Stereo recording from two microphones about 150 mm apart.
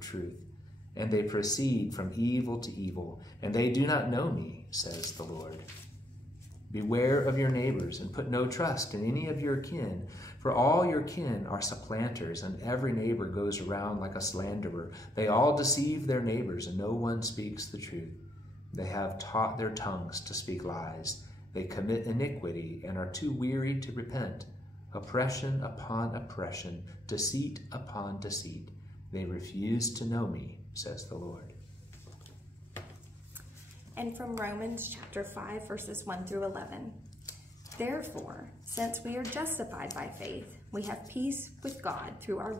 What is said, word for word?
truth, and they proceed from evil to evil, and they do not know me, says the Lord. Beware of your neighbors, and put no trust in any of your kin, for all your kin are supplanters, and every neighbor goes around like a slanderer. They all deceive their neighbors, and no one speaks the truth. They have taught their tongues to speak lies. They commit iniquity and are too weary to repent. Oppression upon oppression, deceit upon deceit. They refuse to know me, says the Lord. And from Romans chapter five, verses one through eleven. Therefore, since we are justified by faith, we have peace with God through our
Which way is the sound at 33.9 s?
15° right (ahead or behind).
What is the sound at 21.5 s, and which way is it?
Speech, 20° left (ahead or behind).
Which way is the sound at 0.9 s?
25° left (ahead or behind).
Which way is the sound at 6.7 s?
20° left (ahead or behind).